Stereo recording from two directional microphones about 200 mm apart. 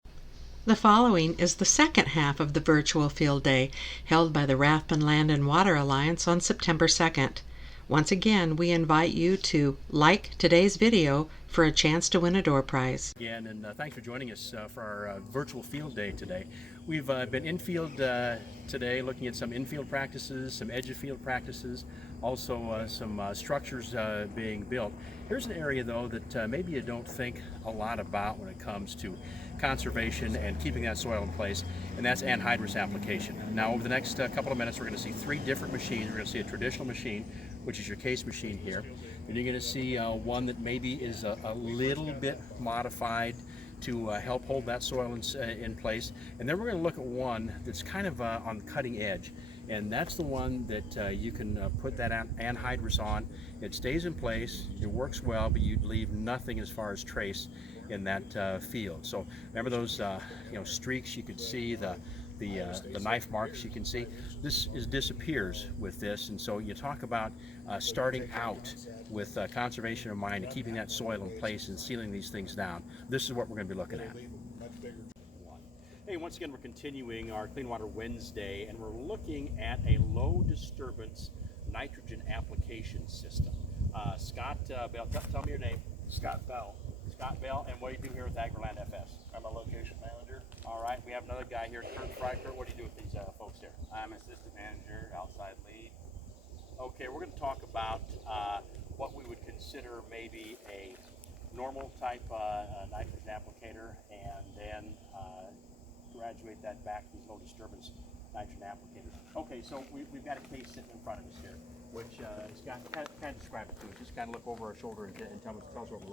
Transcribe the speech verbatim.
The following is the second half of the virtual field day held by the Rathbun Land and Water Alliance on September second. Once again, we invite you to like today's video for a chance to win a door prize. Again, and uh, thanks for joining us uh, for our uh, virtual field day today. We've uh, been in-field uh, today looking at some in-field practices, some edge-of-field practices, also uh, some uh, structures uh, being built. Here's an area though that uh, maybe you don't think a lot about when it comes to conservation and keeping that soil in place, and that's anhydrous application. Now over the next uh, couple of minutes we're going to see three different machines. We're going to see a traditional machine, which is your case machine here. Then you're going to see uh, one that maybe is a, a little bit modified to uh, help hold that soil in, uh, in place. And then we're going to look at one that's kind of uh, on the cutting edge. And that's the one that uh, you can uh, put that anhydrous on. It stays in place, it works well, but you'd leave nothing as far as trace in that uh, field. So remember those uh, you know, streaks you could see, the The, uh, the knife marks you can see, this is disappears with this. And so you talk about uh, starting out with uh, conservation in mind and keeping that soil in place and sealing these things down. This is what we're going to be looking at. Hey, once again we're continuing our Clean Water Wednesday, and we're looking at a low disturbance nitrogen application system. Uh, Scott uh, Bell, tell me your name. Scott Bell. Scott Bell, and what do you do here with AgriLand F S? I'm a location manager. All right, we have another guy here, Kurt Fry. Kurt, what do you do with these uh, folks here? I'm assistant manager, outside lead. Okay, we're going to talk about uh, what we would consider maybe a normal type uh, uh, nitrogen applicator, and then uh, graduate that back to these low disturbance nitrogen applicators. Okay, so we, we've got a case sitting in front of us here, which uh, Scott, kind of, kind of describe it to us. Just kind of look over our shoulder and, and tell, us, tell us what we're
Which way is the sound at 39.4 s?
25° left (ahead or behind).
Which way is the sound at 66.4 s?
Centre (ahead or behind).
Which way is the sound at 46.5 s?
5° left (ahead or behind).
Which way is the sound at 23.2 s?
Centre (ahead or behind).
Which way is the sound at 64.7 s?
Centre (ahead or behind).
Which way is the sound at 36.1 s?
Centre (ahead or behind).